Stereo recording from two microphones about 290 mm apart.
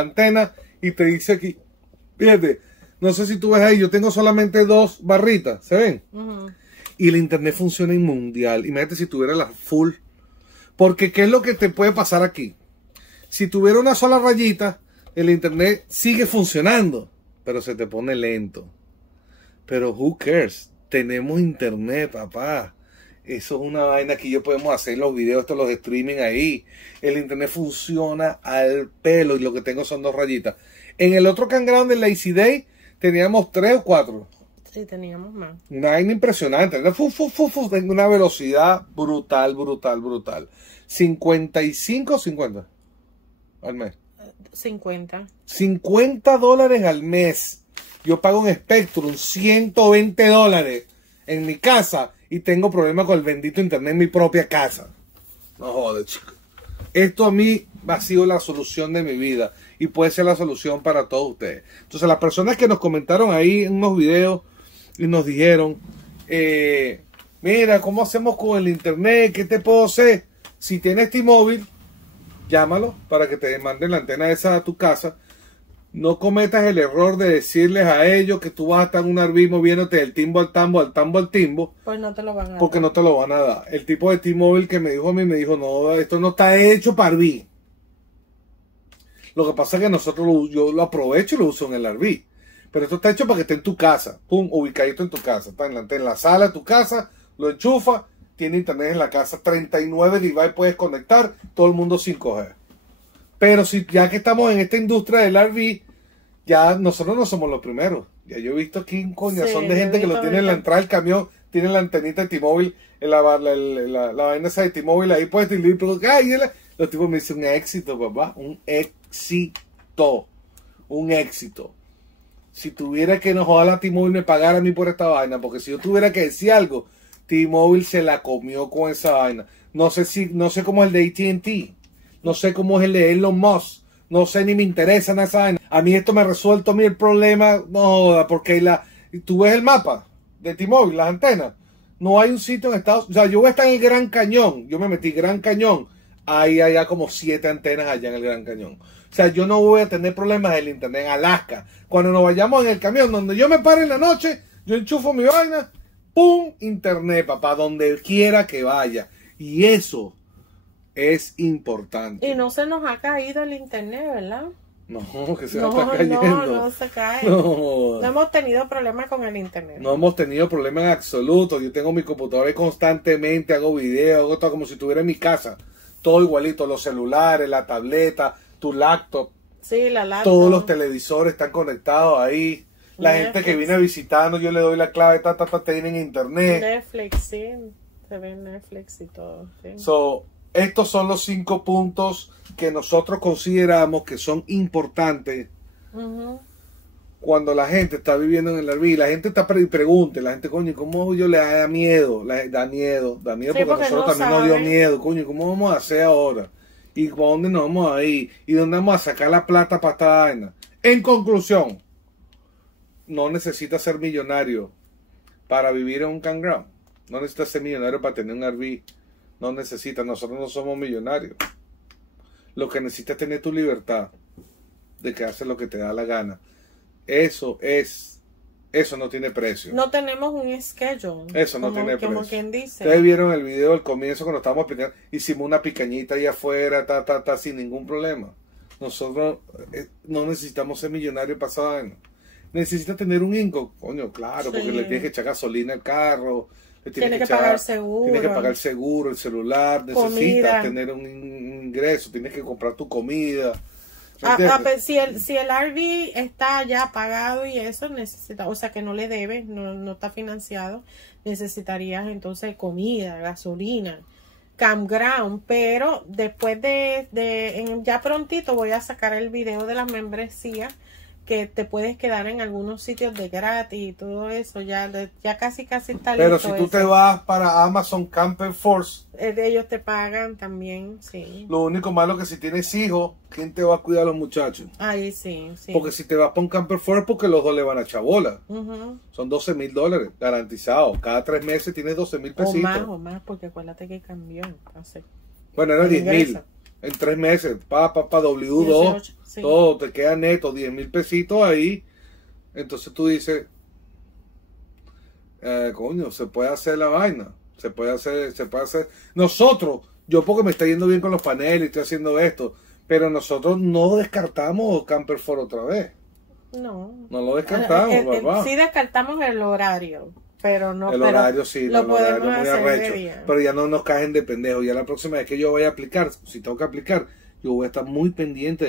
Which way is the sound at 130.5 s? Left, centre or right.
Centre.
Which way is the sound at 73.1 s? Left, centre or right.
Centre.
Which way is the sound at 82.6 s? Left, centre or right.
Centre.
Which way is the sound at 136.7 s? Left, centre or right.
Centre.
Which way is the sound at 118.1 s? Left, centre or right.
Centre.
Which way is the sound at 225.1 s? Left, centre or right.
Centre.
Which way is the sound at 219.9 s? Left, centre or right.
Centre.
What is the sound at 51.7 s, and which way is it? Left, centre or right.
Speech, centre.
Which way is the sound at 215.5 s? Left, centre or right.
Centre.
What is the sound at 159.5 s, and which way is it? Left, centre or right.
Speech, centre.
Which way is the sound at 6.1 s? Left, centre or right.
Right.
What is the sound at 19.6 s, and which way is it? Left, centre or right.
Speech, centre.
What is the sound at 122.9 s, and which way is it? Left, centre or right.
Speech, centre.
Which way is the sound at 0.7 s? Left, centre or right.
Centre.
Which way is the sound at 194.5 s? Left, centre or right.
Centre.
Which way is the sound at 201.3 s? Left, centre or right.
Centre.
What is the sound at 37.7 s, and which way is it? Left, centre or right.
Speech, centre.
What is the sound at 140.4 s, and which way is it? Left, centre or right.
Speech, centre.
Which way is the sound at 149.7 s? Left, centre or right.
Centre.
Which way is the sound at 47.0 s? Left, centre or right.
Centre.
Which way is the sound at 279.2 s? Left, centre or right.
Centre.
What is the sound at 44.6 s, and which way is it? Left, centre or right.
Speech, right.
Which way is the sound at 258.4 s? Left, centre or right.
Centre.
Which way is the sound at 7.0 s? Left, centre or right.
Centre.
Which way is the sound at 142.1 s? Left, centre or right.
Centre.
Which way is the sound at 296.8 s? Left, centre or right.
Centre.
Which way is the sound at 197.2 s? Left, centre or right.
Centre.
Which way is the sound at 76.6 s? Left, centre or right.
Centre.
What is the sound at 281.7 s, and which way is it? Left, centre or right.
Speech, centre.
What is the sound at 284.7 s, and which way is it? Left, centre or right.
A woman's voice, centre.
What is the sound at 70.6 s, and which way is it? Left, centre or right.
Speech, centre.